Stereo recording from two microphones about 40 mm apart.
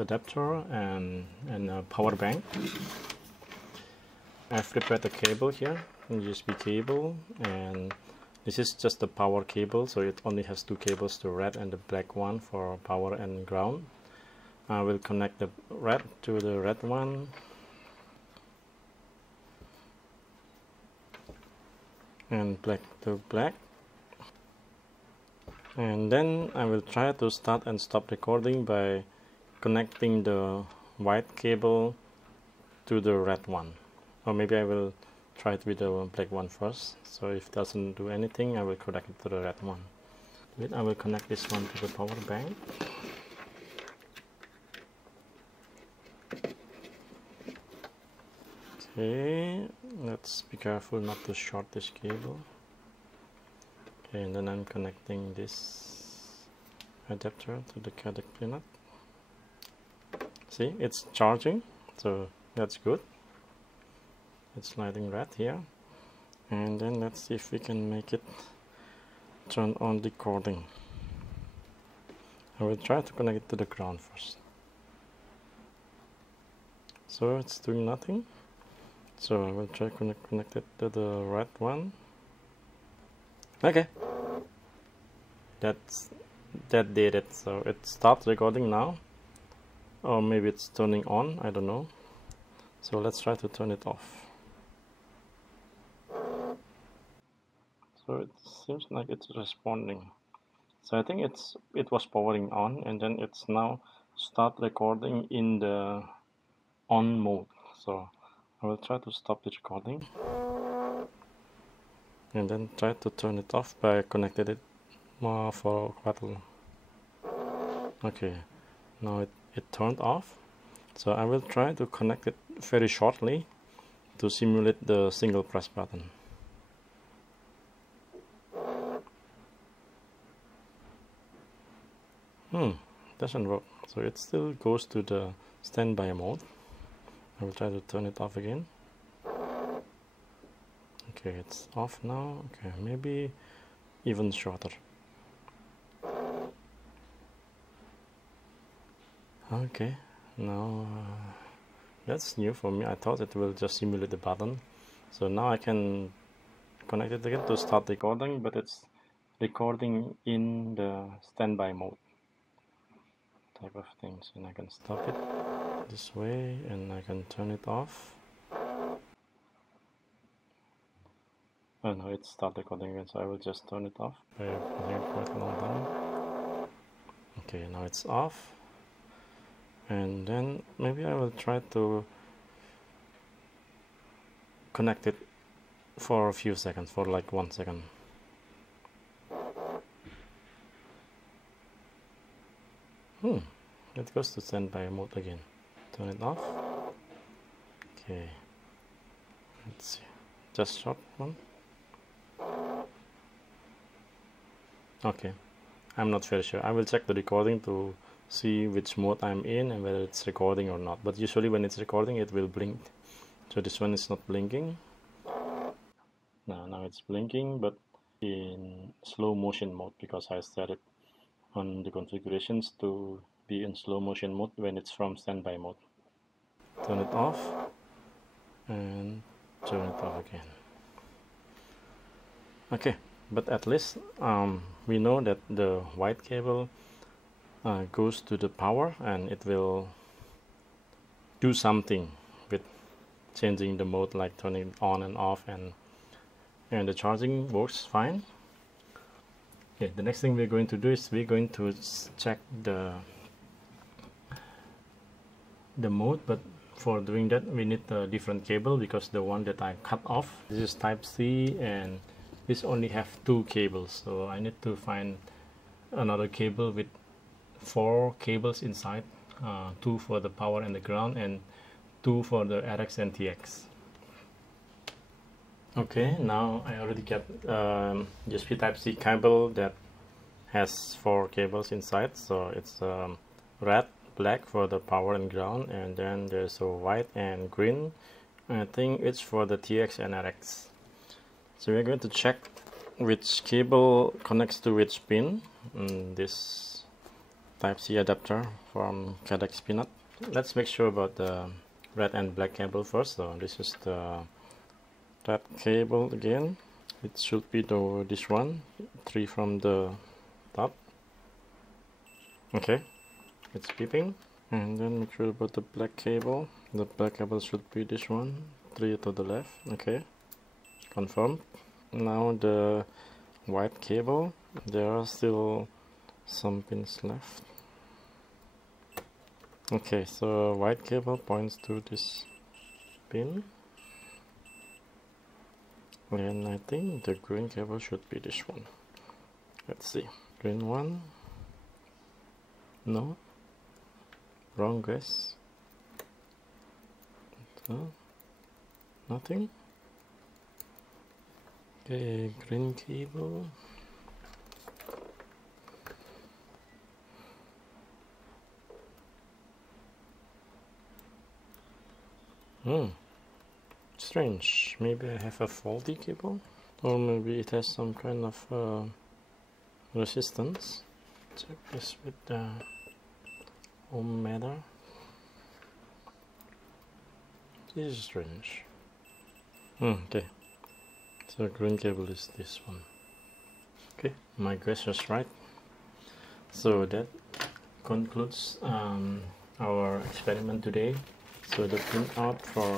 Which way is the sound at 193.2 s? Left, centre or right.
Centre.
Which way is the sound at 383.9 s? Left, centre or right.
Centre.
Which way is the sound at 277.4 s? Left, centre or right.
Centre.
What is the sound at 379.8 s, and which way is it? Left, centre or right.
Speech, centre.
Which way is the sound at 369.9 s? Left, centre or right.
Centre.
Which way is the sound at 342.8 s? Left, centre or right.
Centre.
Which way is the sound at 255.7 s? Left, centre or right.
Centre.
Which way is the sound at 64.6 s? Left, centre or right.
Centre.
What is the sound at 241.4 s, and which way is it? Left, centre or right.
A man's voice, centre.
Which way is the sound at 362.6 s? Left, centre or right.
Centre.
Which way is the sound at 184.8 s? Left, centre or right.
Centre.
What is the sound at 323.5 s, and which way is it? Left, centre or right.
Speech, centre.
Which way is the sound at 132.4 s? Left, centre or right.
Centre.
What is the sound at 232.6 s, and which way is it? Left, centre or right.
Speech, centre.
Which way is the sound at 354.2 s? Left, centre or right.
Centre.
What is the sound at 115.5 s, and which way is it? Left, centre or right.
Speech, centre.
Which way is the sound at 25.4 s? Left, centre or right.
Centre.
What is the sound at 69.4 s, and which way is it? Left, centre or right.
Speech, centre.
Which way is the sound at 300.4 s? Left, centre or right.
Centre.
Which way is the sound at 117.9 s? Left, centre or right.
Centre.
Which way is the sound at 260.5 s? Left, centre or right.
Centre.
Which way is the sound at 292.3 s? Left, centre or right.
Centre.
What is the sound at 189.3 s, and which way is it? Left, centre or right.
Cat, centre.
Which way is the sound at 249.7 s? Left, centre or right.
Centre.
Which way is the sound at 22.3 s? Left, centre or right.
Centre.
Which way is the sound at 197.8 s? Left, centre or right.
Centre.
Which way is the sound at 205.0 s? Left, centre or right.
Centre.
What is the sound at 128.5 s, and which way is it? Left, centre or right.
Cat, centre.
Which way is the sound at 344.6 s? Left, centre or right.
Centre.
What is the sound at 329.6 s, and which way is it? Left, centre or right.
Speech, centre.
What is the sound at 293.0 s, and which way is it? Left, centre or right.
Speech, centre.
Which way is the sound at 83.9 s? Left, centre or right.
Centre.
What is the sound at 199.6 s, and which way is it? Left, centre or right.
Speech, centre.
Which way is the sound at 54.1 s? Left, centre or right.
Centre.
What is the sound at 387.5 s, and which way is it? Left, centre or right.
Speech, centre.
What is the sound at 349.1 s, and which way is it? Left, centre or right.
Speech, centre.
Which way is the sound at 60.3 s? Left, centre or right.
Centre.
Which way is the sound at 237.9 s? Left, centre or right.
Centre.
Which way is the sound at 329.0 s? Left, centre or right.
Centre.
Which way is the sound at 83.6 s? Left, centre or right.
Centre.